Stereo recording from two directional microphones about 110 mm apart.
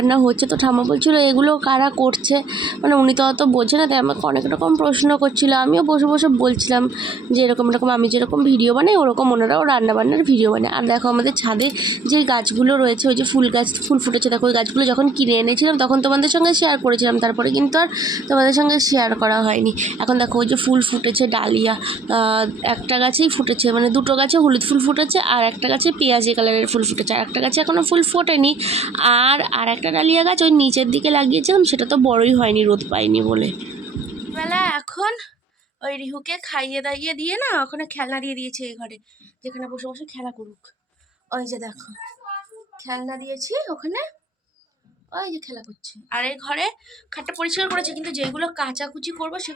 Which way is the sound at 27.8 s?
60° right (ahead or behind).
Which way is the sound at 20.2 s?
50° right (ahead or behind).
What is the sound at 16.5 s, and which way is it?
A woman's voice, 45° right (ahead or behind).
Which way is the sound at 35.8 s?
5° left (ahead or behind).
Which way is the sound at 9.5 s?
45° right (ahead or behind).